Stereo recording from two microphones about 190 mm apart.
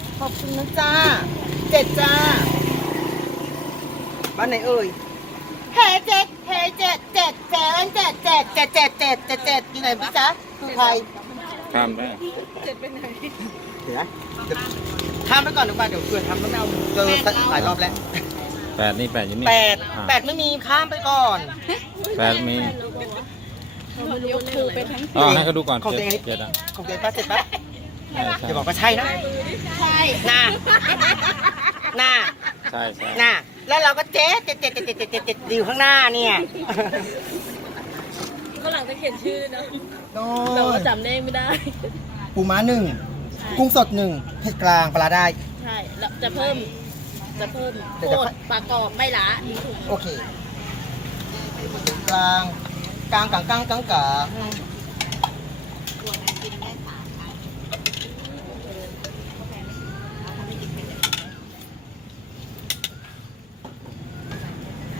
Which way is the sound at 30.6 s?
50° right (ahead or behind).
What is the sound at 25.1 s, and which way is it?
Speech, 25° right (ahead or behind).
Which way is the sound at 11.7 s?
45° right (ahead or behind).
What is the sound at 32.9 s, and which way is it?
Speech, 40° right (ahead or behind).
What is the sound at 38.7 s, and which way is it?
A woman's voice, 65° right (ahead or behind).